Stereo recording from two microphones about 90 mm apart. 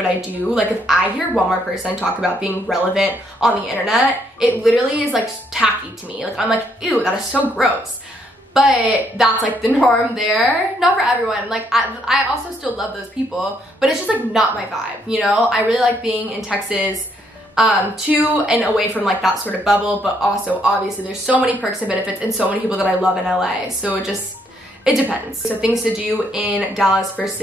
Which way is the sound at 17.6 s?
5° right (ahead or behind).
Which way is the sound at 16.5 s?
15° right (ahead or behind).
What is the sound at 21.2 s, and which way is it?
Speech, 15° right (ahead or behind).